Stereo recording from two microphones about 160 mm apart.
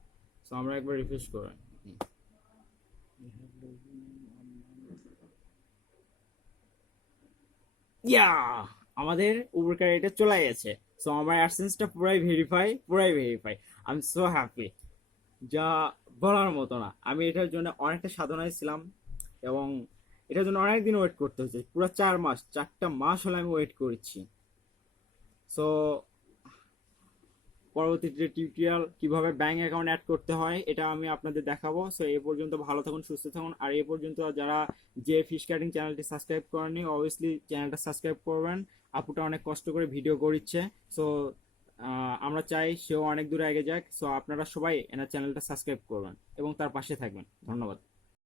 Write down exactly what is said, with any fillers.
So আমরা একবার refresh করি। ইয়া আমাদের উবার কার এটা চলে গেছে। সো আমার অ্যাডসেন্সটা পুরাই ভেরিফাই পুরাই verify I am so happy, যা বলার মতো না। আমি এটার জন্য অনেকটা সাধনায় ছিলাম এবং এটার জন্য অনেক দিন ওয়েট করতে হয়েছে, পুরো চার মাস চারটা মাস হলে আমি ওয়েট করছি। সো পরবর্তীতে টিউটোরিয়াল কিভাবে ব্যাংক অ্যাকাউন্ট অ্যাড করতে হয় এটা আমি আপনাদের দেখাবো। সো এই পর্যন্ত ভালো থাকুন, সুস্থ থাকুন। আর এই পর্যন্ত যারা যে ফিশ কাটিং চ্যানেলটি সাবস্ক্রাইব করেননি অবভিয়াসলি চ্যানেলটা সাবস্ক্রাইব করবেন। আপুটা অনেক কষ্ট করে ভিডিও করছে, সো আমরা চাই সেও অনেক দূরে এগিয়ে যাক। সো আপনারা সবাই এনার চ্যানেলটা সাবস্ক্রাইব করবেন এবং তার পাশে থাকবেন। ধন্যবাদ।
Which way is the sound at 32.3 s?
40° right (ahead or behind).